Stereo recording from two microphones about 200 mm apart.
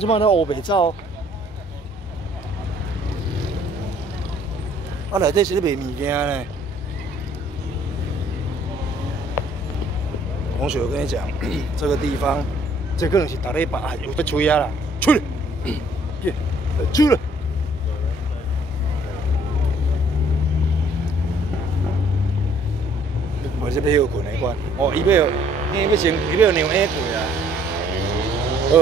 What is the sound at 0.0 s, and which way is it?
Speech, 30° left (ahead or behind).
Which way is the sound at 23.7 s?
20° right (ahead or behind).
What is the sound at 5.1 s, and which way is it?
Speech, 20° right (ahead or behind).